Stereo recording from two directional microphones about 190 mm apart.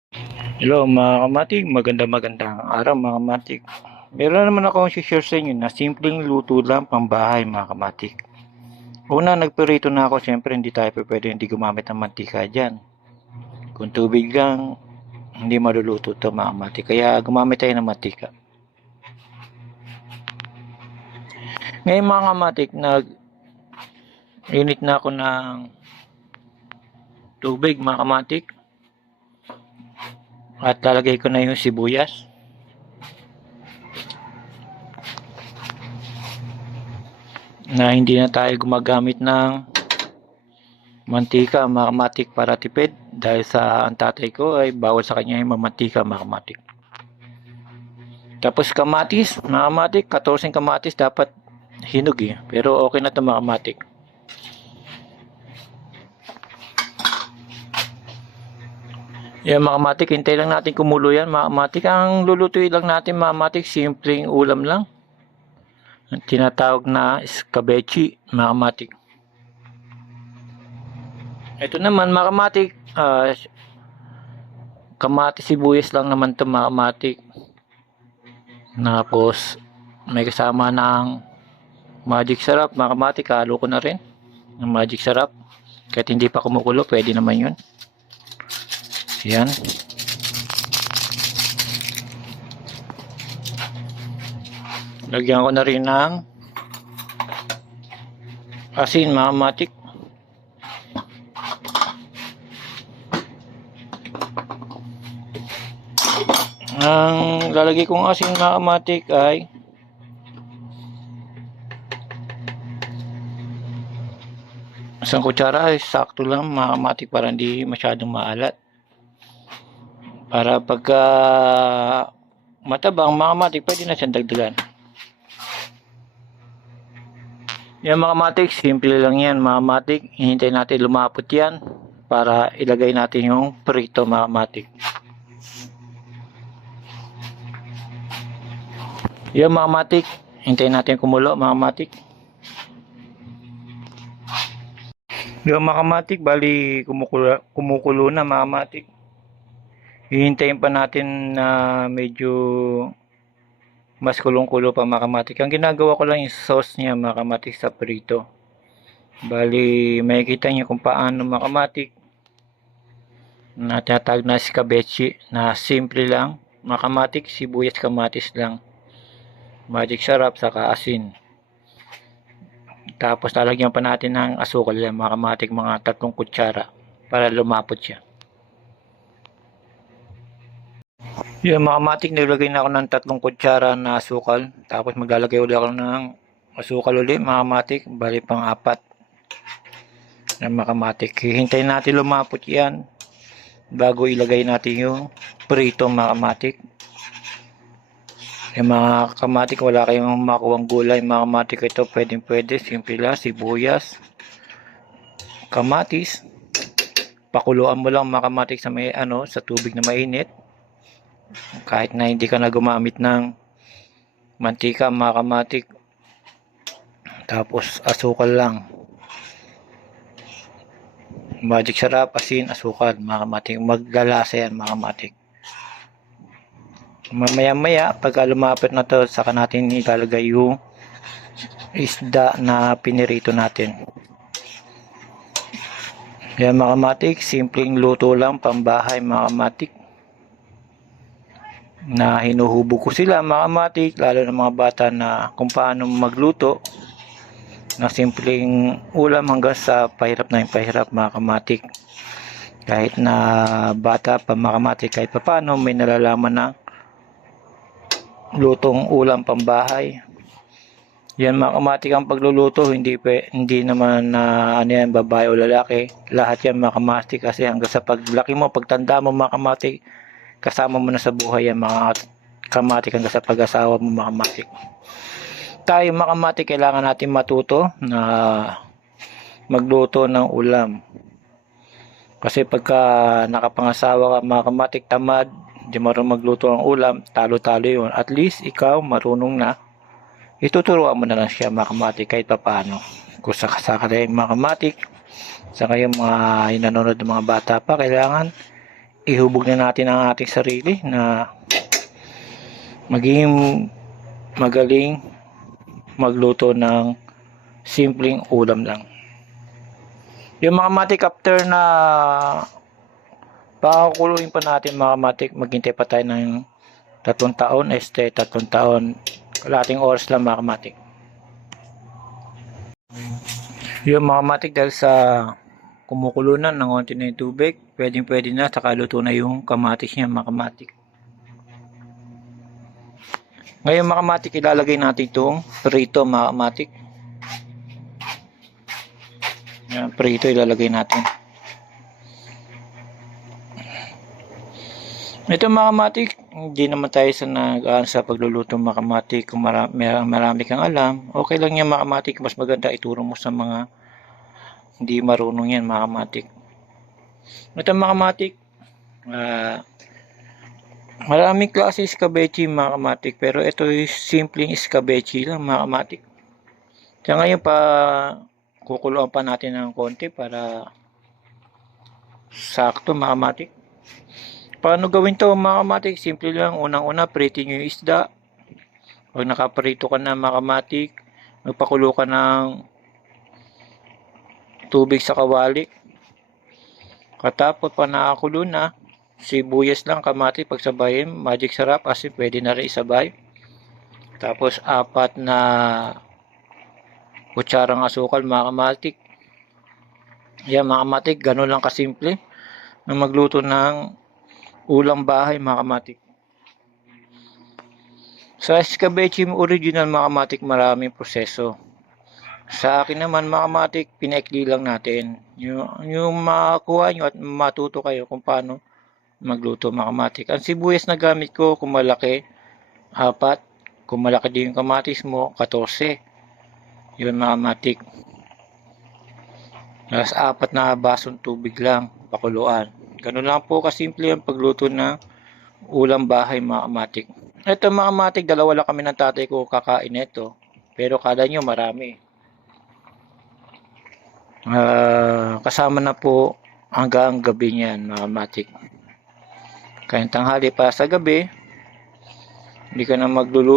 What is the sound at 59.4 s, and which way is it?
Speech, 10° right (ahead or behind).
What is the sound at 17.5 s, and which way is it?
Speech, 50° right (ahead or behind).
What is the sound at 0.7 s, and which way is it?
Speech, 40° right (ahead or behind).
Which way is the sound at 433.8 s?
50° right (ahead or behind).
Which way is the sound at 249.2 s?
45° right (ahead or behind).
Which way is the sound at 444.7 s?
45° right (ahead or behind).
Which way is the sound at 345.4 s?
45° right (ahead or behind).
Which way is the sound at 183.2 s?
55° right (ahead or behind).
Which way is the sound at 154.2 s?
40° right (ahead or behind).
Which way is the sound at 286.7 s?
50° right (ahead or behind).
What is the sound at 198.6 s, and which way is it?
Speech, 45° right (ahead or behind).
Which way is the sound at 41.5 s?
40° right (ahead or behind).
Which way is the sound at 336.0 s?
10° right (ahead or behind).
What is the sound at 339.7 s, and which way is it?
Speech, centre (ahead or behind).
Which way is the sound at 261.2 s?
50° right (ahead or behind).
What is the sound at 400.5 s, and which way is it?
Speech, 10° right (ahead or behind).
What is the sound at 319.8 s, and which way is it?
Speech, 15° right (ahead or behind).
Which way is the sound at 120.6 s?
30° right (ahead or behind).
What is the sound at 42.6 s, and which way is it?
Speech, 70° right (ahead or behind).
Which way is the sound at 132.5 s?
5° right (ahead or behind).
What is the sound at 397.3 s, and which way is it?
Speech, 50° right (ahead or behind).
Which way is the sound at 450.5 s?
40° right (ahead or behind).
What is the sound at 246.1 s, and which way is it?
Speech, 55° right (ahead or behind).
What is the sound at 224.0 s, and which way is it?
Speech, 45° right (ahead or behind).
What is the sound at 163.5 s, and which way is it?
Speech, 15° right (ahead or behind).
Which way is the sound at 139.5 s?
30° right (ahead or behind).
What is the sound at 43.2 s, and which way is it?
Speech, 40° right (ahead or behind).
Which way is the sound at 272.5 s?
40° right (ahead or behind).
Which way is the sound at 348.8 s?
45° right (ahead or behind).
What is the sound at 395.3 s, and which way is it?
Speech, 50° right (ahead or behind).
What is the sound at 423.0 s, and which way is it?
Speech, 15° right (ahead or behind).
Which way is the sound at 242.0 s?
45° right (ahead or behind).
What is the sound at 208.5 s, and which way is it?
Speech, 10° right (ahead or behind).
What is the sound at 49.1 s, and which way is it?
Speech, 15° right (ahead or behind).